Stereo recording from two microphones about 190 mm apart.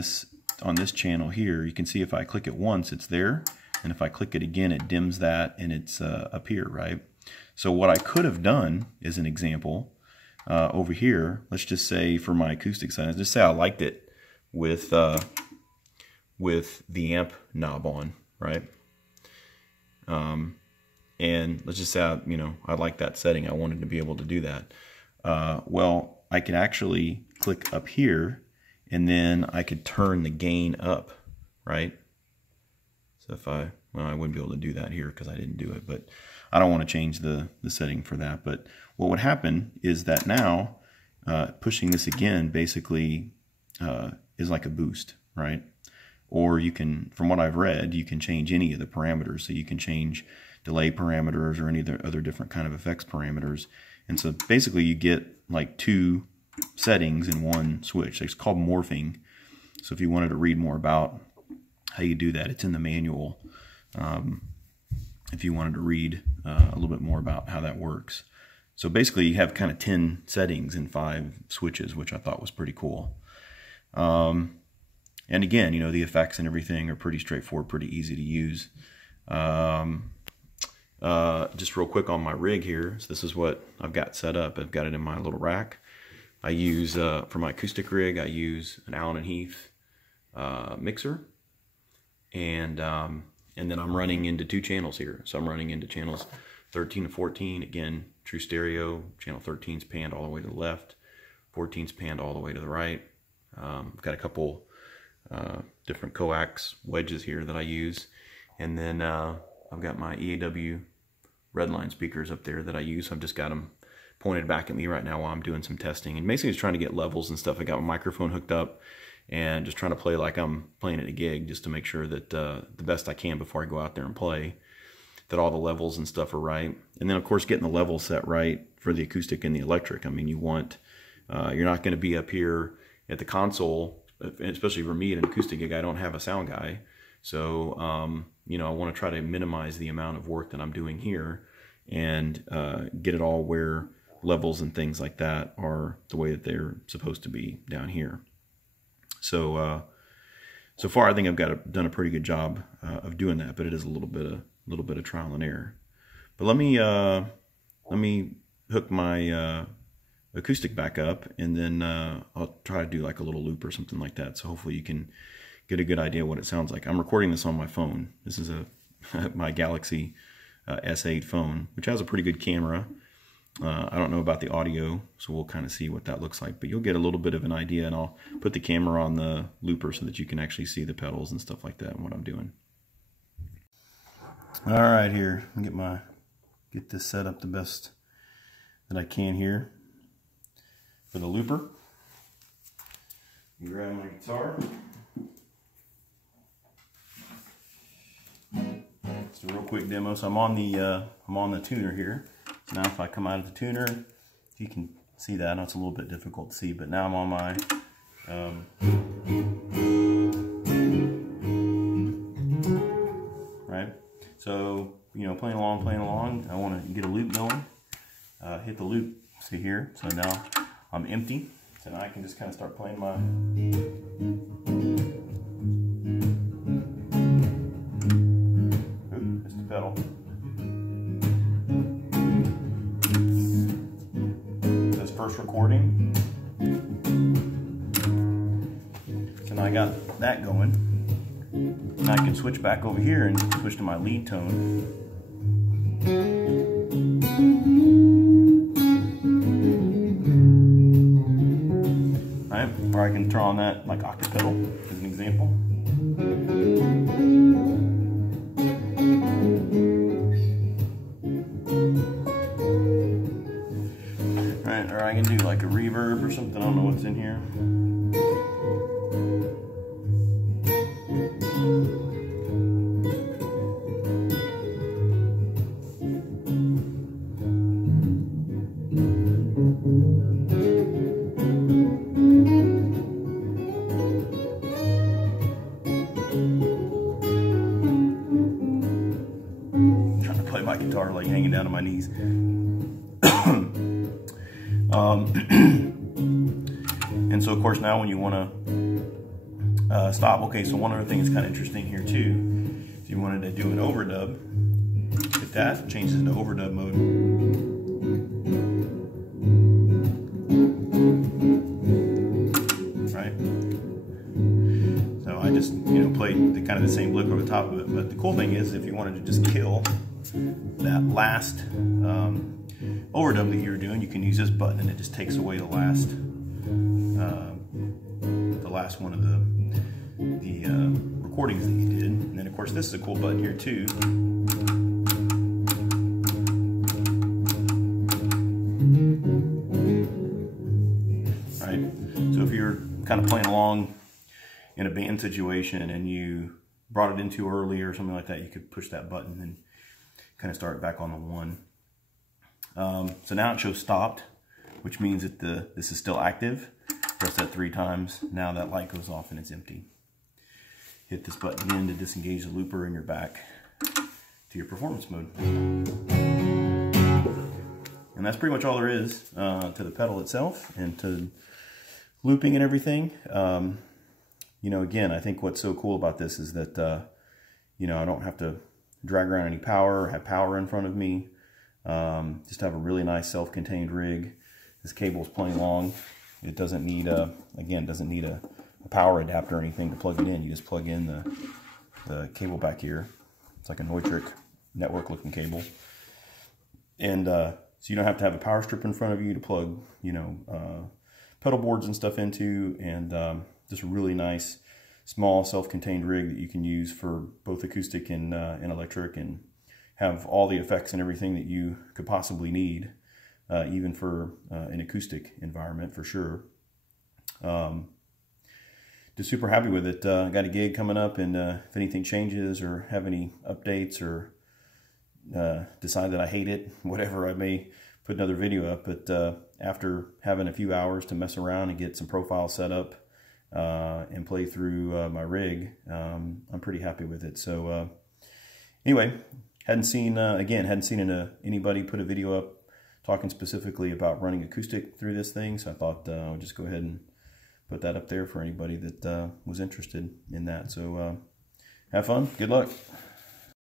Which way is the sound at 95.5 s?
5° left (ahead or behind).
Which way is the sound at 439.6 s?
25° left (ahead or behind).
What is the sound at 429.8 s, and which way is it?
Speech, 25° left (ahead or behind).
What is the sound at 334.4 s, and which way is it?
Music, 5° left (ahead or behind).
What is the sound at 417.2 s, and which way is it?
Tick-tock, 25° left (ahead or behind).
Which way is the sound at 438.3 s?
25° left (ahead or behind).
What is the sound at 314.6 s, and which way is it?
Speech, 5° left (ahead or behind).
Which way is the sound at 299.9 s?
10° left (ahead or behind).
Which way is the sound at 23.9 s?
Centre (ahead or behind).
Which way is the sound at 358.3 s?
5° left (ahead or behind).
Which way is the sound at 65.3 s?
5° right (ahead or behind).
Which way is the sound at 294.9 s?
10° left (ahead or behind).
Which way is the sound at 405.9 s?
25° left (ahead or behind).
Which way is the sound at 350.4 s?
10° left (ahead or behind).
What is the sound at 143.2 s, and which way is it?
Speech, centre (ahead or behind).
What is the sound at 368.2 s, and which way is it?
Speech, 10° left (ahead or behind).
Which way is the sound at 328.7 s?
5° left (ahead or behind).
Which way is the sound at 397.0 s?
25° left (ahead or behind).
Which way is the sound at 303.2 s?
5° left (ahead or behind).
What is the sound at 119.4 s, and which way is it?
Speech, centre (ahead or behind).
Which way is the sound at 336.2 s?
10° left (ahead or behind).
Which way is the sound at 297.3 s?
10° left (ahead or behind).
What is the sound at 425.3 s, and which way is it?
Speech, 25° left (ahead or behind).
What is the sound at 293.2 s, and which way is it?
Music, 15° left (ahead or behind).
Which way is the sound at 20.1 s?
Centre (ahead or behind).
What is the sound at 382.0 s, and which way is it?
Speech, 20° left (ahead or behind).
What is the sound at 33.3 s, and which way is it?
Speech, centre (ahead or behind).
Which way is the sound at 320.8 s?
5° left (ahead or behind).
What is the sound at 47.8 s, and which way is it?
Speech, 5° right (ahead or behind).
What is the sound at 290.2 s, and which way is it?
Speech, 10° left (ahead or behind).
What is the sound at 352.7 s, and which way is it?
Speech, 10° left (ahead or behind).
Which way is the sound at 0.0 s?
5° right (ahead or behind).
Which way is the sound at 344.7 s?
5° left (ahead or behind).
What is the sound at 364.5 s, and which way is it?
Speech, 10° left (ahead or behind).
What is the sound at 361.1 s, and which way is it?
Speech, 10° left (ahead or behind).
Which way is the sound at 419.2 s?
25° left (ahead or behind).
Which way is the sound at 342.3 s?
10° left (ahead or behind).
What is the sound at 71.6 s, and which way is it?
Speech, 5° right (ahead or behind).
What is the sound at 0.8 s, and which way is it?
Speech, 5° right (ahead or behind).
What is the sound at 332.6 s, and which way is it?
Speech, 5° left (ahead or behind).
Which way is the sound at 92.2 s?
5° left (ahead or behind).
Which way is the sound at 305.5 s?
Centre (ahead or behind).